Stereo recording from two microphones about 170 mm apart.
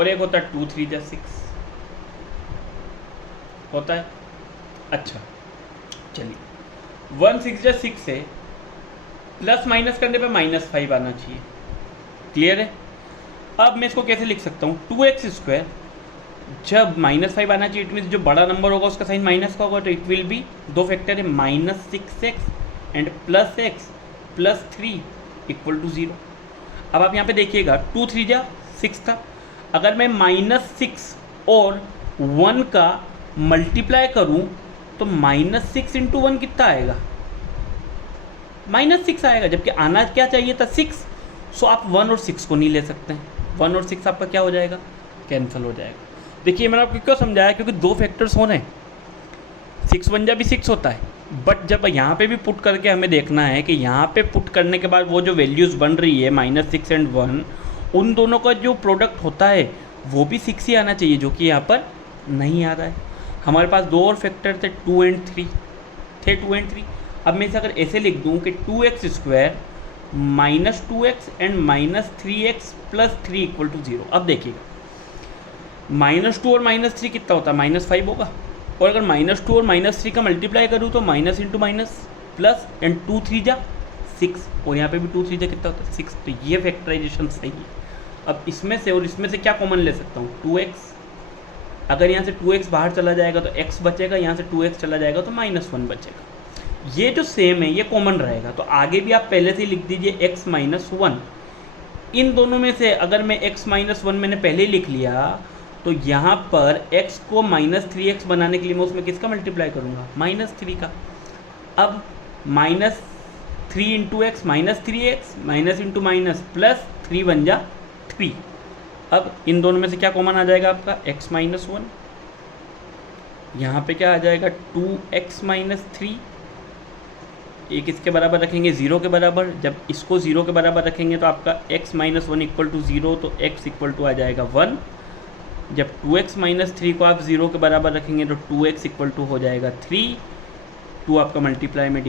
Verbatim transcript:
और एक होता है टू थ्री जा सिक्स, होता है। अच्छा चलिए वन सिक्स जा सिक्स है, प्लस माइनस करने पे माइनस फाइव आना चाहिए, क्लियर है। अब मैं इसको कैसे लिख सकता हूँ, टू एक्स स्क्वायर जब माइनस फाइव आना चाहिए, इट मीन जो बड़ा नंबर होगा उसका साइन माइनस का होगा, तो इट विल बी, दो फैक्टर है, minus six x and plus x plus three equal to zero. अब आप यहाँ पे देखिएगा टू थ्री जा सिक्स था, अगर मैं माइनस सिक्स और वन का मल्टीप्लाई करूँ तो माइनस सिक्स इंटू वन कितना आएगा, माइनस सिक्स आएगा, जबकि आना क्या चाहिए था सिक्स। सो आप वन और सिक्स को नहीं ले सकते हैं, वन और सिक्स आपका क्या हो जाएगा, कैंसिल हो जाएगा। देखिए मैंने आपको क्यों समझाया, क्योंकि दो फैक्टर्स हो रहे हैं, सिक्स वन जा भी सिक्स होता है, बट जब यहाँ पे भी पुट करके हमें देखना है कि यहाँ पे पुट करने के बाद वो जो वैल्यूज़ बन रही है माइनस सिक्स एंड वन, उन दोनों का जो प्रोडक्ट होता है वो भी सिक्स ही आना चाहिए, जो कि यहाँ पर नहीं आ रहा है। हमारे पास दो और फैक्टर थे, टू एंड थ्री थे, टू एंड थ्री। अब मैं इसे अगर ऐसे लिख दूँ कि to x square minus two x and minus three x plus three equal to zero. अब देखिएगा माइनस टू और माइनस थ्री कितना होता है, माइनस फाइव होगा, और अगर माइनस टू और माइनस थ्री का मल्टीप्लाई करूँ तो minus into minus plus and to three जा सिक्स, और यहाँ पे भी टू थ्री जा कितना होता है सिक्स। तो ये फैक्टराइजेशन सही है। अब इसमें से और इसमें से क्या कॉमन ले सकता हूँ, टू एक्स, अगर यहाँ से टू एक्स बाहर चला जाएगा तो x बचेगा, यहाँ से टू एक्स चला जाएगा तो माइनस वन बचेगा। ये जो सेम है ये कॉमन रहेगा, तो आगे भी आप पहले से ही लिख दीजिए x माइनस वन। इन दोनों में से अगर मैं x माइनस वन मैंने पहले ही लिख लिया, तो यहाँ पर x को माइनस थ्री एक्स बनाने के लिए मैं उसमें किसका मल्टीप्लाई करूँगा, माइनस थ्री का। अब minus three into x minus three x minus into minus plus three बन जा थ्री। अब इन दोनों में से क्या कॉमन आ जाएगा आपका, x माइनस वन, यहाँ पे क्या आ जाएगा टू एक्स माइनस थ्री, एक इसके बराबर रखेंगे ज़ीरो के बराबर, जब इसको ज़ीरो के बराबर रखेंगे तो आपका x minus one equal to zero, तो x इक्वल टू आ जाएगा वन। जब टू एक्स माइनस थ्री को आप ज़ीरो के बराबर रखेंगे तो टू एक्स इक्वल टू हो जाएगा थ्री, टू आपका मल्टीप्लाई में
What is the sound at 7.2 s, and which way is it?
A man's voice, 70° left (ahead or behind).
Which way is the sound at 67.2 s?
90° left.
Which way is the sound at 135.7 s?
85° left.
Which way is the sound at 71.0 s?
80° left.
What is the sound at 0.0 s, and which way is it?
Speech, 65° left (ahead or behind).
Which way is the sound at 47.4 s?
65° left (ahead or behind).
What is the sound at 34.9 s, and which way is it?
A woman's voice, 90° left.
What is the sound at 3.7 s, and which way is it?
Speech, 60° left (ahead or behind).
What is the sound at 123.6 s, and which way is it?
Speech, 85° left.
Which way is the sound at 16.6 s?
80° left.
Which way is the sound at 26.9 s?
80° left.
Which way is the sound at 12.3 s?
70° left (ahead or behind).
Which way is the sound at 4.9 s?
65° left (ahead or behind).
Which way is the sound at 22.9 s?
90° left.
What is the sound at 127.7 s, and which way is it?
Speech, 90° left.